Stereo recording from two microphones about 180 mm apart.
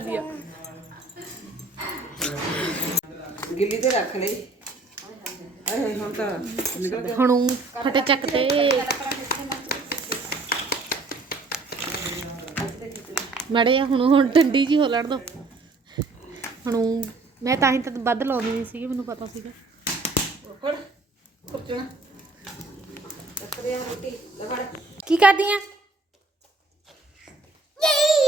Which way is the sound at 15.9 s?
25° right (ahead or behind).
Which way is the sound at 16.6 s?
20° right (ahead or behind).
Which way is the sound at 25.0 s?
5° right (ahead or behind).